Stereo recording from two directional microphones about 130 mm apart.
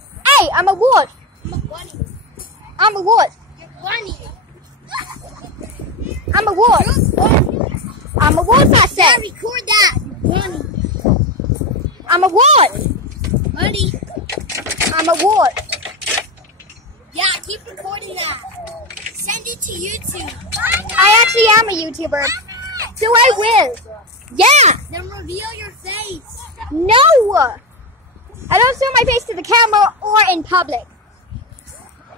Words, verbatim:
Hey, I'm a wood. I'm a bunny. I'm a wood. You're bunny. I'm a wood. I'm a wood, I said. Yeah, record that. Bunny. I'm a wood. Bunny. I'm a wood. Yeah, keep recording that. Send it to YouTube. I actually am a YouTuber. So I will. Yeah. Then reveal your face. No. I don't show my face to the camera or in public.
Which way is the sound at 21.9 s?
25° right (ahead or behind).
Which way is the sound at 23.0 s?
40° right (ahead or behind).